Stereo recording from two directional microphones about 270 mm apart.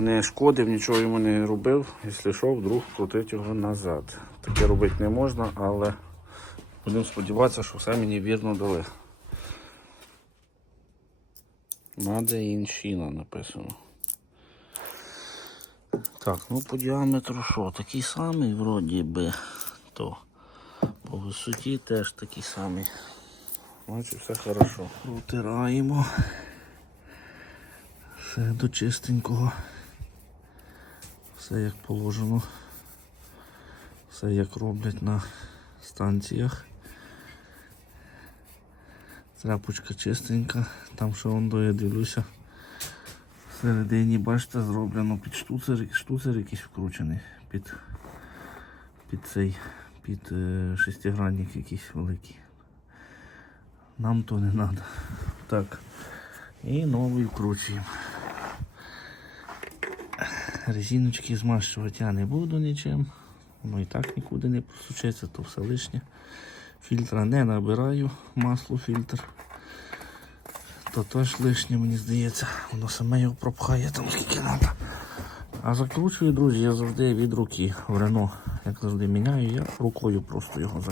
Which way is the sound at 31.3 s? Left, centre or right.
Centre.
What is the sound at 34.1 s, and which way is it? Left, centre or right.
Speech, centre.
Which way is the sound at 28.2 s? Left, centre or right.
Centre.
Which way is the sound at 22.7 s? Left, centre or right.
Centre.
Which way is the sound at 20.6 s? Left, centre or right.
Centre.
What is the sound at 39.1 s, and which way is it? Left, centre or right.
Speech, centre.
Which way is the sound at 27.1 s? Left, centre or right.
Centre.